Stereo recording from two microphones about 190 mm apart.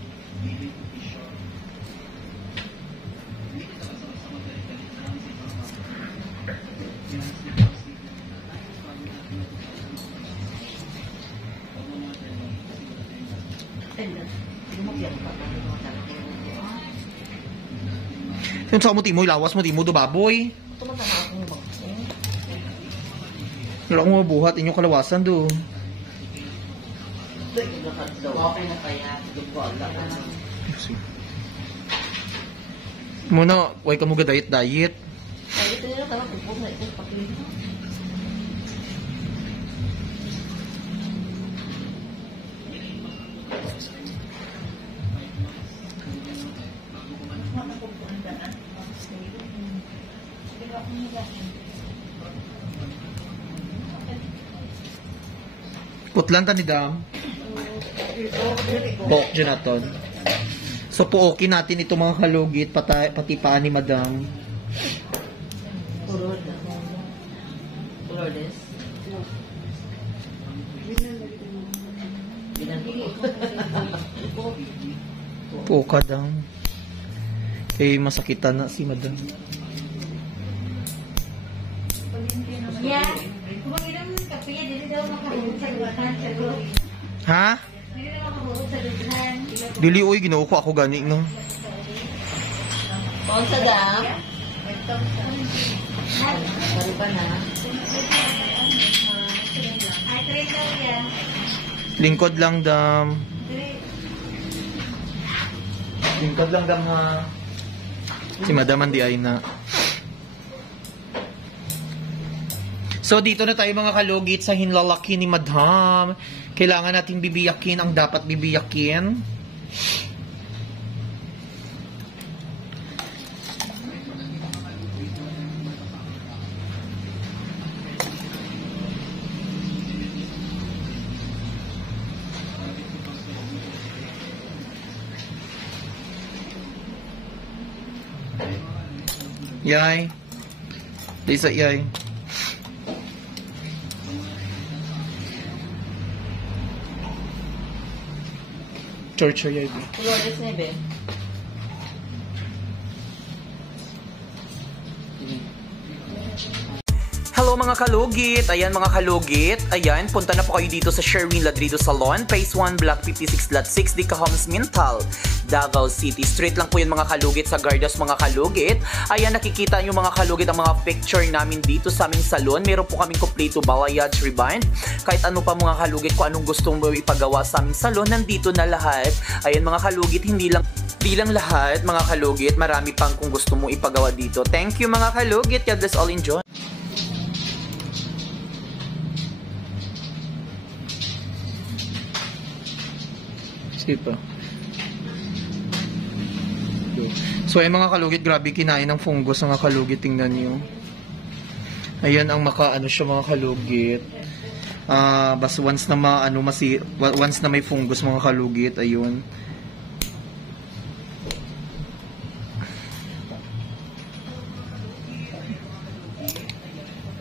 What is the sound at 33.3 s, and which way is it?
Speech, 65° right (ahead or behind).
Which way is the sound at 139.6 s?
60° right (ahead or behind).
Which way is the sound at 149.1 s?
45° right (ahead or behind).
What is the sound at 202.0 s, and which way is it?
Speech, 65° right (ahead or behind).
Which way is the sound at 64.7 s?
45° right (ahead or behind).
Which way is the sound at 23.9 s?
60° right (ahead or behind).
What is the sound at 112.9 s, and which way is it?
Speech, 60° right (ahead or behind).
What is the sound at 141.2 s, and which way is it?
Speech, 60° right (ahead or behind).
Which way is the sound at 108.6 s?
60° right (ahead or behind).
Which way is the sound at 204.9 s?
65° right (ahead or behind).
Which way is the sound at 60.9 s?
60° right (ahead or behind).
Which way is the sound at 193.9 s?
50° right (ahead or behind).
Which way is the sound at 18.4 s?
65° right (ahead or behind).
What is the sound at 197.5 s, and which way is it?
Speech, 60° right (ahead or behind).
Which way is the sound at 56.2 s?
60° right (ahead or behind).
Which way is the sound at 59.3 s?
50° right (ahead or behind).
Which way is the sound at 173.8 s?
Centre (ahead or behind).